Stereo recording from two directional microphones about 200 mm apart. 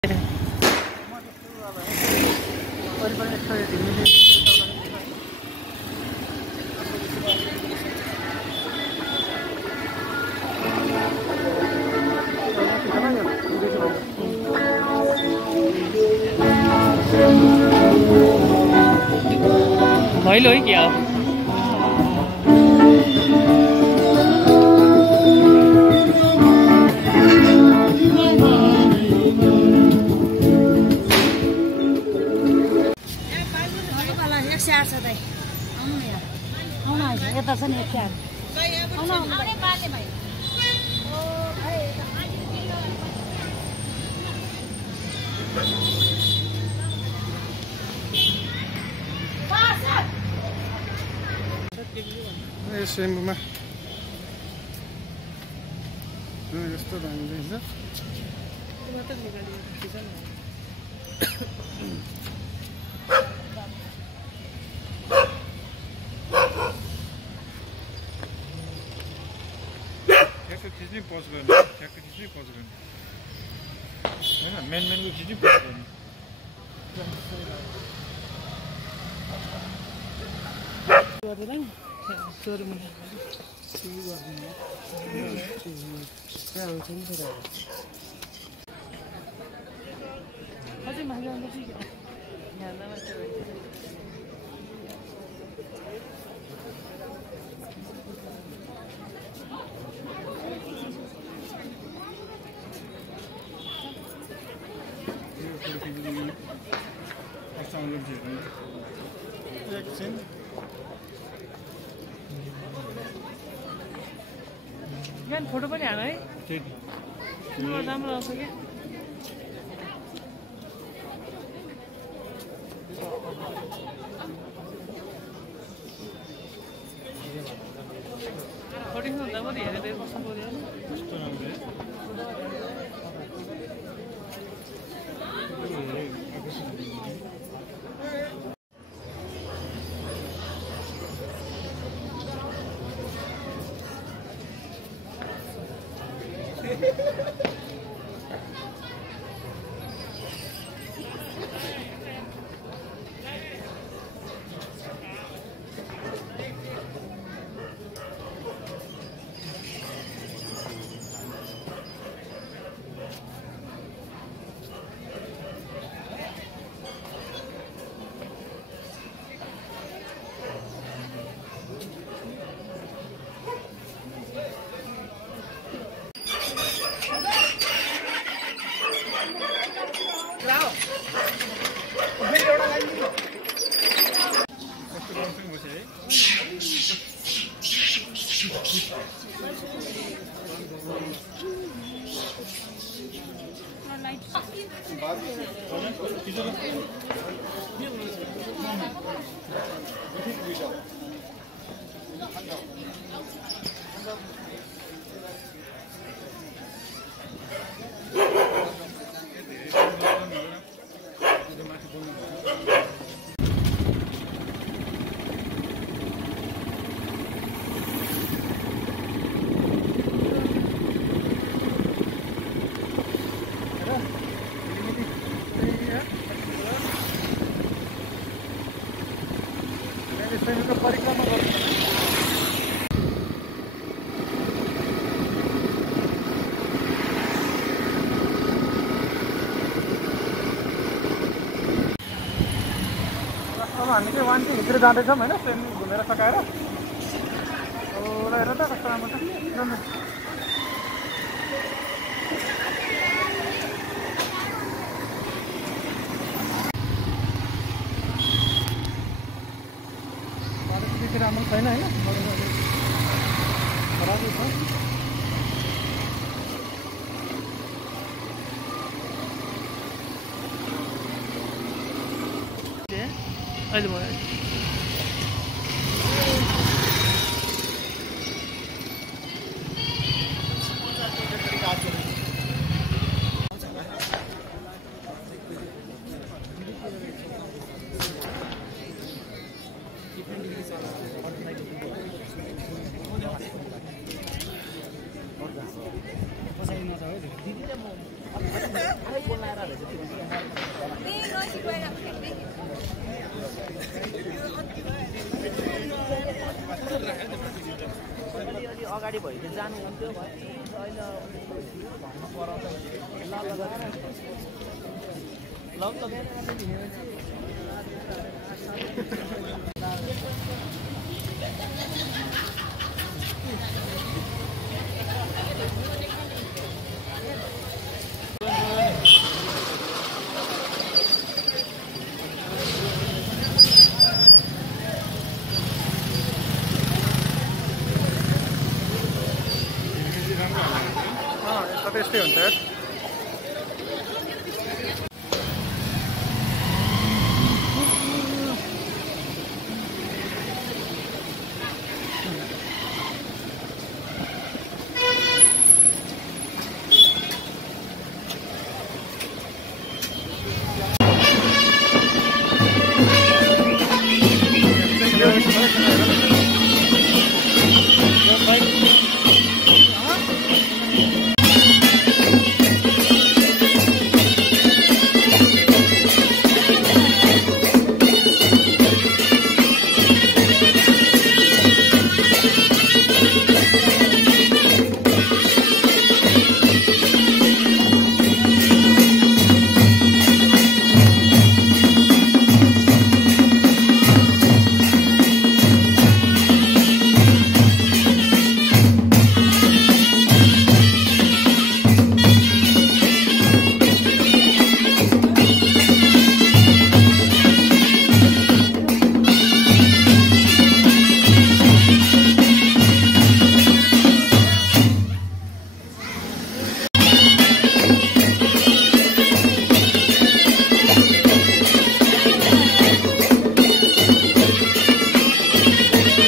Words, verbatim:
Mới lưới kìa. यता छ नि एक चार आउन आउने पाले भाइ ओ भाइ पास ए सेम्बुमा यस्तो दामी रहेछ त्यो मात्र निकालिएको छ नि खिच्ने पज गर्ने ठ्याक्क खिच्ने पज गर्ने हैन मेन मेनको खिच्ने पज गर्ने गर्दैन नि सोरुम सुरु गर्दिनु क्या हुन्छ नि त अझै माथि आउँदा चाहिँ यहाँ मात्र एकछिन यहाँ फोटो पनि हाल है राम्रो आउँछ क्या फोटो हुँदा पनि हेरेर बस्नु पर्यो कस्तो राम्रो परिक्रमा गर्नु अब हामी चाहिँ वान भित्र जाँदैछौँ होइन ट्रेन घुमेर सकाएर अब हेर त कस्तो राम्रो छ राम्रो छैन होइन खराबै छ अहिले भयो अगाडि भयो जानु हुन्थ्यो अहिले भन्न पराउँछ ल त्यस्तै हुन्छ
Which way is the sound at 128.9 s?
Centre (ahead or behind).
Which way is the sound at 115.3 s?
15° left (ahead or behind).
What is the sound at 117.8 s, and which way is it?
Speech, centre (ahead or behind).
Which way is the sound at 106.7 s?
60° right (ahead or behind).